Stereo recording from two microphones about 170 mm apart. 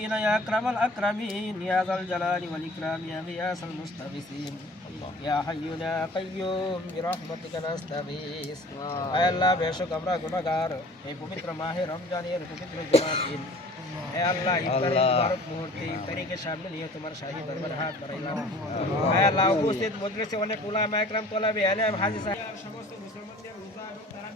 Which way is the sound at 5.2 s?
25° left (ahead or behind).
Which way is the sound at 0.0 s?
5° right (ahead or behind).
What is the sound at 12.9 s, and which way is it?
Speech, 35° left (ahead or behind).